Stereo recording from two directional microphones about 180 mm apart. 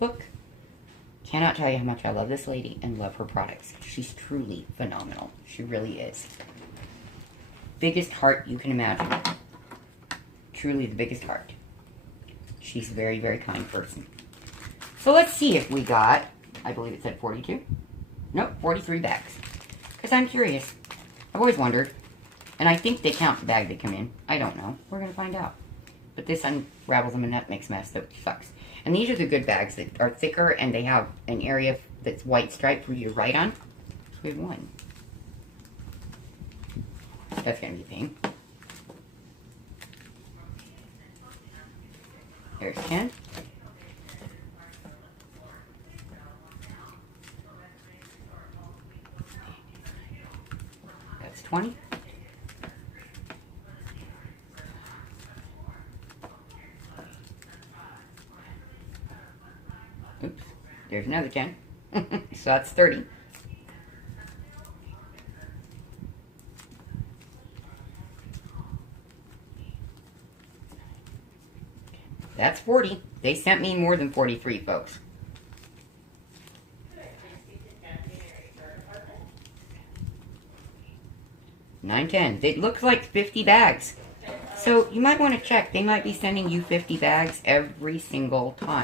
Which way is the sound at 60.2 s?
35° left (ahead or behind).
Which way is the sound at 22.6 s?
30° left (ahead or behind).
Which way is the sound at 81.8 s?
40° left (ahead or behind).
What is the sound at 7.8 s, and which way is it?
Speech, 35° left (ahead or behind).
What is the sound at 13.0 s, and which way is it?
Speech, 35° left (ahead or behind).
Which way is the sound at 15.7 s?
10° left (ahead or behind).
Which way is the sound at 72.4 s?
35° left (ahead or behind).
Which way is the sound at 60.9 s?
35° left (ahead or behind).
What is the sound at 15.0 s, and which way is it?
Speech, 35° left (ahead or behind).